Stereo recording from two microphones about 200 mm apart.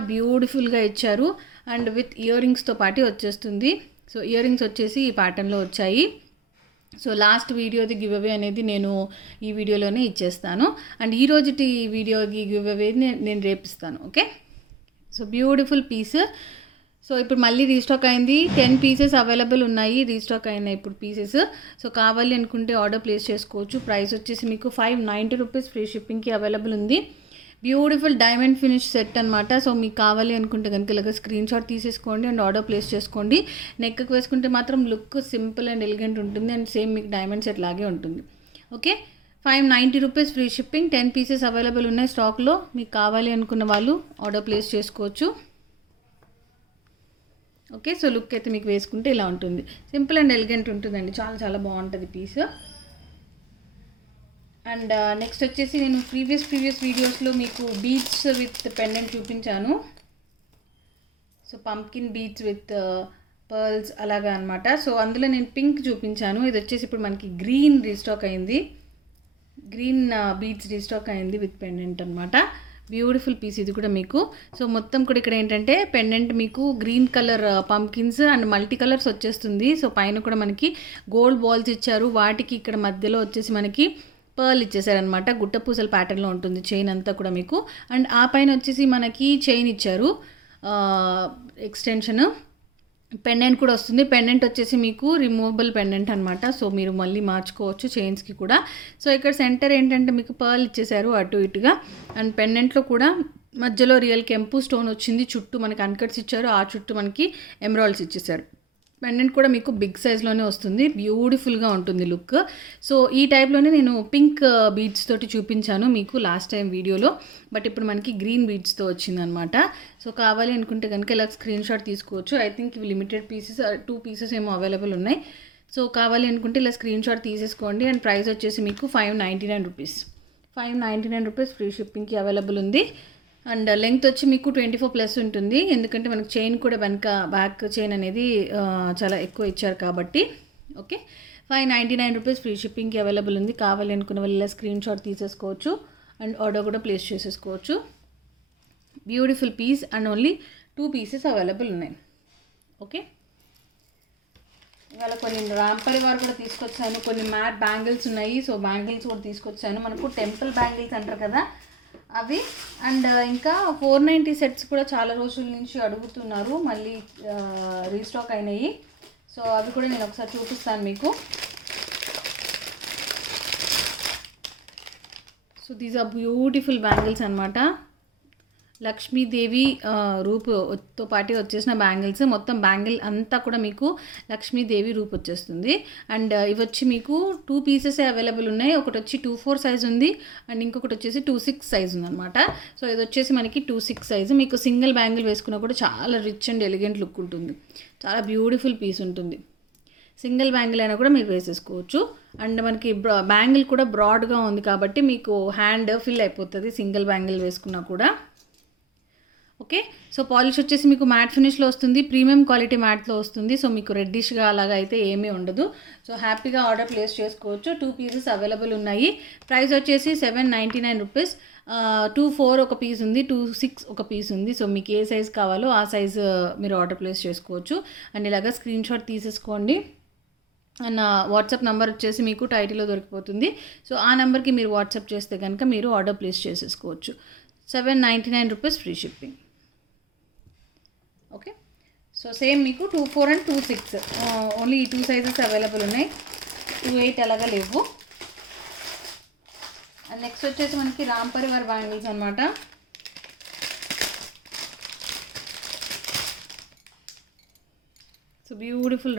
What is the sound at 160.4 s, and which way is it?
A woman's voice, 45° right (ahead or behind).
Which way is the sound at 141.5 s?
40° right (ahead or behind).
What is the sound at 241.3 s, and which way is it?
Speech, 45° right (ahead or behind).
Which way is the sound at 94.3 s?
45° right (ahead or behind).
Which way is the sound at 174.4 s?
30° right (ahead or behind).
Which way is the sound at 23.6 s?
40° right (ahead or behind).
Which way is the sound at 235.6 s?
35° right (ahead or behind).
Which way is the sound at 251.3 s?
50° right (ahead or behind).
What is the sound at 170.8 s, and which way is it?
Speech, 50° right (ahead or behind).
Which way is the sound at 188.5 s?
40° right (ahead or behind).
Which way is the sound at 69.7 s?
50° right (ahead or behind).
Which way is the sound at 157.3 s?
50° right (ahead or behind).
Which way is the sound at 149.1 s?
45° right (ahead or behind).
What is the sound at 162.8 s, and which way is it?
A woman's voice, 45° right (ahead or behind).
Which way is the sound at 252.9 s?
50° right (ahead or behind).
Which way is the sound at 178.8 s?
35° right (ahead or behind).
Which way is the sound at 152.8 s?
30° right (ahead or behind).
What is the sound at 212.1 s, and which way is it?
Speech, 40° right (ahead or behind).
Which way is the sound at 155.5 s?
45° right (ahead or behind).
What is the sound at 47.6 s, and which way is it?
Speech, 50° right (ahead or behind).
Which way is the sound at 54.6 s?
55° right (ahead or behind).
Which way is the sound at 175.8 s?
40° right (ahead or behind).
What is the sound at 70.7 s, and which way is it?
Speech, 50° right (ahead or behind).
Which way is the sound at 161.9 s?
50° right (ahead or behind).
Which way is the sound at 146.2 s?
30° right (ahead or behind).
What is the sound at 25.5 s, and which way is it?
Speech, 10° right (ahead or behind).